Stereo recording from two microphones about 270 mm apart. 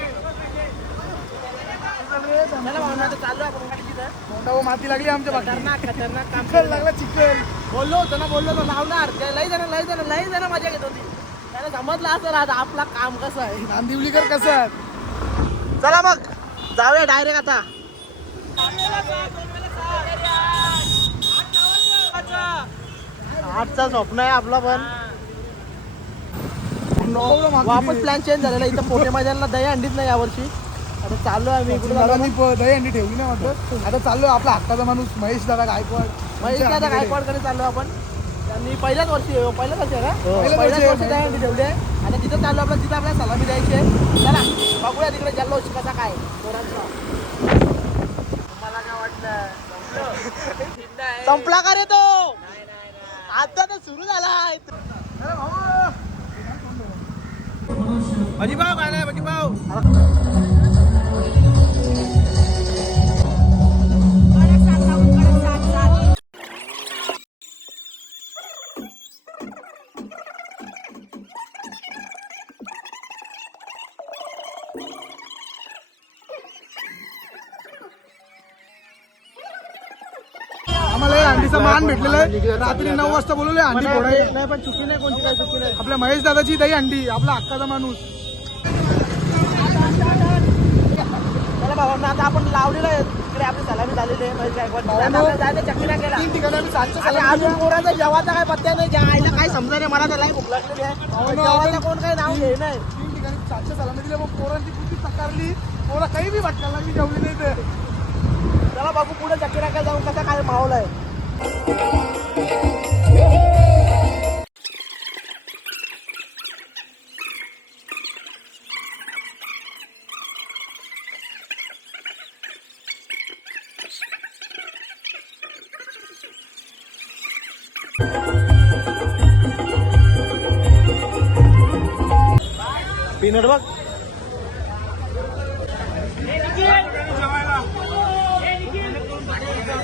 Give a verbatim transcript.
माती लागली आमच्या खतरनाक खतरनाक काम करायला लागला. चिकन बोललो होतो ना बोललो होतो लावणार लई जण लई जण लई जण मजा घेत होती. त्याला समजलं असं आता आपला काम कसं आहे. नांदिवलीकर कसं. चला मग जाऊया डायरेक्ट आता. आठचा स्वप्न आहे आपला पण वापस प्लॅन चेंज झालेला. इथं पोटे मैदानाला दही अंडीच नाही यावर्षी. आता चाललो आम्ही दही अंडी ठेवली नाही म्हटलं. आता चाललो आपला हक्काचा माणूस महेश दादा गायकवाड महेश दादा गायकवाडकडे चाललो आपण. त्यांनी पहिल्याच वर्षी पहिल्याच वर्षी आहे का पहिल्याच वर्षी दही अंडी ठेवली आहे. आता तिथं चाललो आपल्याला तिथं आपल्याला सलामी द्यायची आहे. चला बघूया तिकडे जल्लोष कसा काय पोरांचा. तुम्हाला काय वाटलं संपला का रे तो. आता तर सुरू झालाय. भाजीपाव काय नाही भाजीपाव. मान भेटलेलं आहे. रात्री नऊ वाजता बोलवले अंडी फोडायला नाही पण चुकी नाही कोणती काय चुकी नाही. आपल्या महेश दादाची दही अंडी आपला हक्काचा माणूस. चला भावांना आता आपण लावलेलं आहे तिकडे आपली सलामी झालेली आहे. महेश गायकवाड चक्की नाही केला. तीन ठिकाणी आम्ही सातशे अजून पोरांचा जेवाचा काय पत्त्या नाही. ज्या आईला काय समजा नाही. मला त्याला भूक लागलेली आहे. जेवायला कोण काही नाव घे नाही. तीन ठिकाणी सातशे सलामी दिले. मग पोरांची कुठे तकारली पोरा काही बी वाटला मी जेवली नाही ते. चला बाबू पुढे चक्की नाक्याला जाऊन कसा काय माहोल आहे. पीनट बघ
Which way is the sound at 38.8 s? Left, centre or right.
Centre.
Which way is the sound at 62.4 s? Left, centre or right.
Centre.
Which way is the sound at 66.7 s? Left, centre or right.
Centre.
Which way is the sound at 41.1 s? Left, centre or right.
Centre.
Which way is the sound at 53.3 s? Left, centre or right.
Centre.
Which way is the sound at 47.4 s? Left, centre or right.
Centre.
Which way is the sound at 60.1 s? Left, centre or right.
Centre.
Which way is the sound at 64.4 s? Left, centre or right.
Centre.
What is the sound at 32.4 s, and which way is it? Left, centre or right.
Speech, left.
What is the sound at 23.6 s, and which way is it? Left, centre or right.
Speech, centre.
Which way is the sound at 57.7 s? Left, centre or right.
Centre.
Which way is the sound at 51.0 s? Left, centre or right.
Centre.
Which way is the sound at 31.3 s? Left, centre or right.
Centre.